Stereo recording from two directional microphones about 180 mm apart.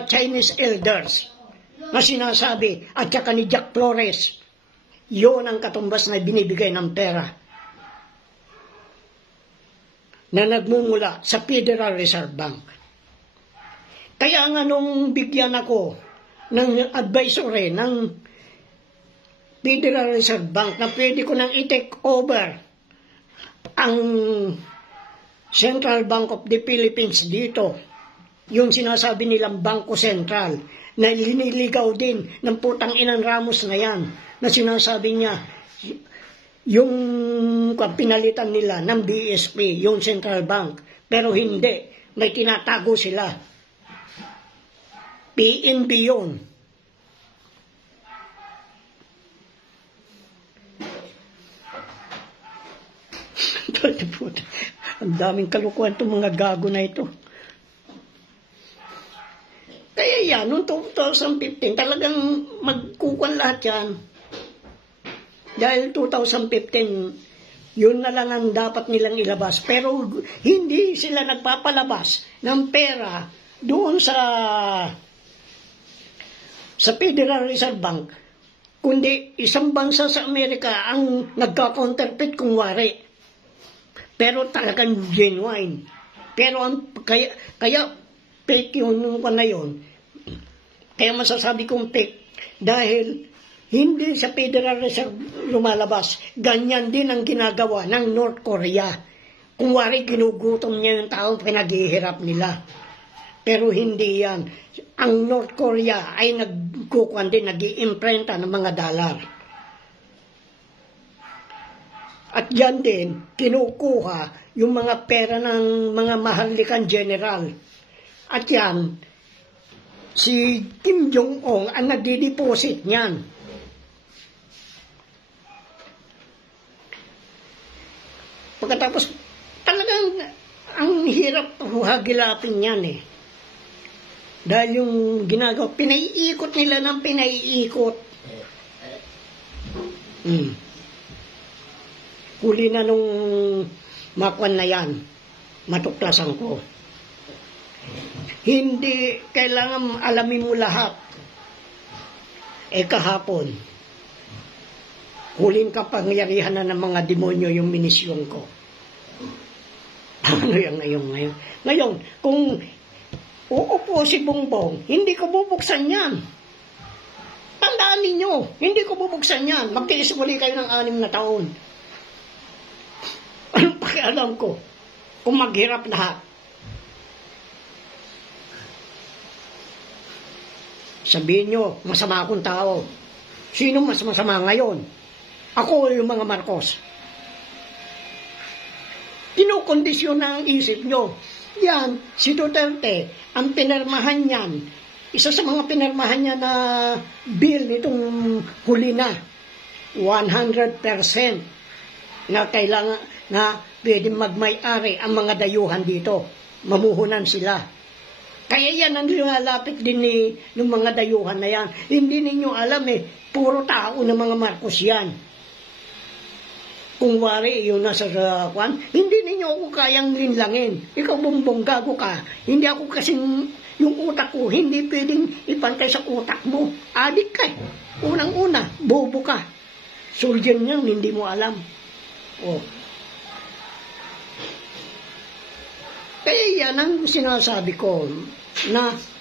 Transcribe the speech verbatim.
Chinese elders na sinasabi at saka ni Jack Flores, yun ang katumbas na binibigay ng pera na nagmumula sa Federal Reserve Bank. Kaya nga nung bigyan ako ng advisory ng Federal Reserve Bank na pwede ko nang i-take over ang Central Bank of the Philippines dito, yung sinasabi nilang Bangko Sentral, na liniligaw din ng putang inang Ramos na yan, na sinasabi niya, yung pinalitan nila ng B S P, yung Central Bank, pero hindi, may tinatago sila. P N B yun. Ang daming kalukuhan itong mga gago na ito. Kaya yan, noong two thousand fifteen, talagang magkukuhan lahat yan. Dahil two thousand fifteen, yun na lang ang dapat nilang ilabas. Pero hindi sila nagpapalabas ng pera doon sa sa Federal Reserve Bank, kundi isang bansa sa Amerika ang nagka-counterfeit kung wari. Pero talagang genuine. Pero ang, kaya, kaya fake yun nung na yun. Kaya masasabi kong fake dahil hindi sa Federal Reserve lumalabas. Ganyan din ang ginagawa ng North Korea. Kung wari ginugutom niya yung tao, pinaghihirap nila. Pero hindi yan. Ang North Korea ay nagkukuhan din, nag-iimprenta ng mga dollar. At yan din, kinukuha yung mga pera ng mga maharlikang general. At yan, si Kim Jong-un ang nagdi-deposit niyan. Pagkatapos, talagang ang hirap hagilapin yan eh. Dahil yung ginagawa, pinaiikot nila ng pinaiikot. Hmm. Huli na nung makwan na yan, matuklasan ko. Hindi kailangan alamin mo lahat. Eh kahapon, huling kapangyarihan na ng mga demonyo yung minisyon ko. Ano yung ngayon ngayon? Ngayon, kung uupo si Bongbong, hindi ko bubuksan yan. Tandaan ninyo, hindi ko bubuksan yan. Magtiis muli kayo ng anim na taon. Anong pakialam ko kung maghirap lahat? Sabihin nyo, masama akong tao. Sino mas masama ngayon? Ako o yung mga Marcos? Kinukondisyon na ang isip nyo. Yan, si Duterte, ang pinirmahan niyan, isa sa mga pinirmahan niya na bill nitong huli na, one hundred percent na kailangan, na pwedeng magmay-ari ang mga dayuhan dito. Mamuhunan sila. Kaya yan ang lumalapit din ni ng mga dayuhan na yan. Hindi ninyo alam eh, puro tao ng mga Marcos yan. Kung wari yun nasa uh, kwan, hindi ninyo ako kayang linlangin. Ikaw Bongbong, gago ka. Hindi ako kasing, yung utak ko, hindi pwedeng ipantay sa utak mo. Adik ka eh. Unang-una, bobo ka. Soldier niyan, hindi mo alam. Oh. Kaya yan ang sinasabi ko na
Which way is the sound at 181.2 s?
10° left (ahead or behind).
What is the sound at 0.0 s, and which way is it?
Speech, 15° left (ahead or behind).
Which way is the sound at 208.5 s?
15° left (ahead or behind).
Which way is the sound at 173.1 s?
15° left (ahead or behind).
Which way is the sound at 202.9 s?
15° left (ahead or behind).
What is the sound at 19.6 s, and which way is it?
Speech, 15° left (ahead or behind).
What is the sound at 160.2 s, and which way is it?
Speech, 10° left (ahead or behind).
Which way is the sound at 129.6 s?
15° left (ahead or behind).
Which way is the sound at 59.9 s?
10° left (ahead or behind).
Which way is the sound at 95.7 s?
15° left (ahead or behind).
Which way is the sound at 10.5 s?
15° left (ahead or behind).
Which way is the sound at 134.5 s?
15° left (ahead or behind).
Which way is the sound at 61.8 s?
10° left (ahead or behind).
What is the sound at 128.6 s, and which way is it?
A woman's voice, 10° left (ahead or behind).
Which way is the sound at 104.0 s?
10° left (ahead or behind).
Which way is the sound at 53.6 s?
10° left (ahead or behind).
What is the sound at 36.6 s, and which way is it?
Speech, 15° left (ahead or behind).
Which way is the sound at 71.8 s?
10° left (ahead or behind).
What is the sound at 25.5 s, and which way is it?
Speech, 15° left (ahead or behind).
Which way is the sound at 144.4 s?
15° left (ahead or behind).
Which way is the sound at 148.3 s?
15° left (ahead or behind).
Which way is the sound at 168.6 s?
15° left (ahead or behind).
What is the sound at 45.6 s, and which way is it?
Speech, 15° left (ahead or behind).